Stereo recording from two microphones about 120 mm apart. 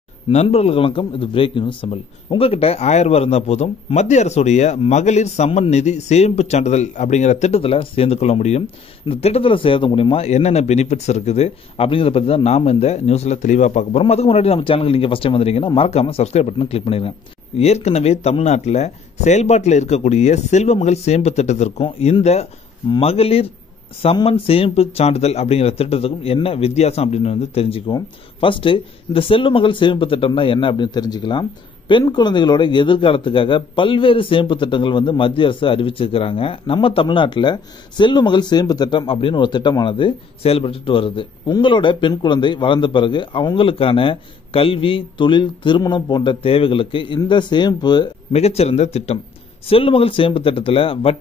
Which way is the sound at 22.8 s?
50° left (ahead or behind).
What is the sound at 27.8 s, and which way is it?
Speech, 40° left (ahead or behind).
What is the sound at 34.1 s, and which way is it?
A man's voice, 45° left (ahead or behind).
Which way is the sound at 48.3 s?
60° left (ahead or behind).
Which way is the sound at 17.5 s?
65° left (ahead or behind).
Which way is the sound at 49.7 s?
50° left (ahead or behind).